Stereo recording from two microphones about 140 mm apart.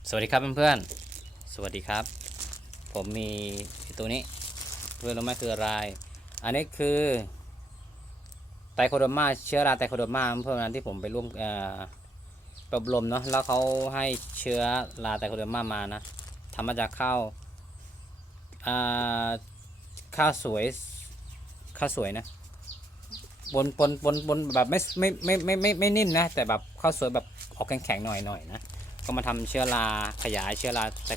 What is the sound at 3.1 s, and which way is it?
Speech, 5° right (ahead or behind).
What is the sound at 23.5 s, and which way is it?
Speech, 20° left (ahead or behind).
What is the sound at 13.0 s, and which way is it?
Speech, 20° left (ahead or behind).